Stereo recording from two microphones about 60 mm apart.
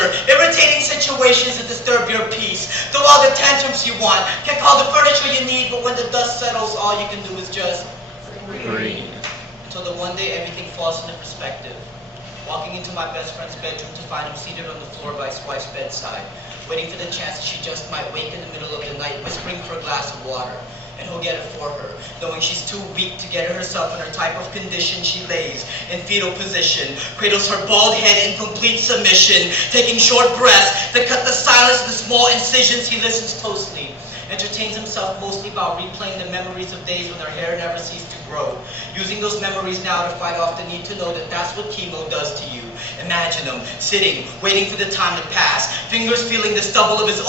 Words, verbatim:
Irritating situations that disturb your peace. Throw all the tantrums you want. Kick all the furniture you need, but when the dust settles, all you can do is just breathe. Until the one day everything falls into perspective. Walking into my best friend's bedroom to find him seated on the floor by his wife's bedside, waiting for the chance that she just might wake in the middle of the night, whispering for a glass of water, and he'll get it for her, knowing she's too weak to get it herself in her type of condition. She lays in fetal position, cradles her bald head in complete submission, taking short breaths to cut the silence of the small incisions. He listens closely, entertains himself mostly by replaying the memories of days when her hair never ceased to grow, using those memories now to fight off the need to know that that's what chemo does to you. Imagine him sitting, waiting for the time to pass, fingers feeling the stubble of his own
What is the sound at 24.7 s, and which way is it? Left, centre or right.
A woman's voice, right.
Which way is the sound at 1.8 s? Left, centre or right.
Right.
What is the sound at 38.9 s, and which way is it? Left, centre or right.
A woman's voice, right.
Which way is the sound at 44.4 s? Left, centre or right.
Right.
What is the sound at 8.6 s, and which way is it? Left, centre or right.
A man's voice, right.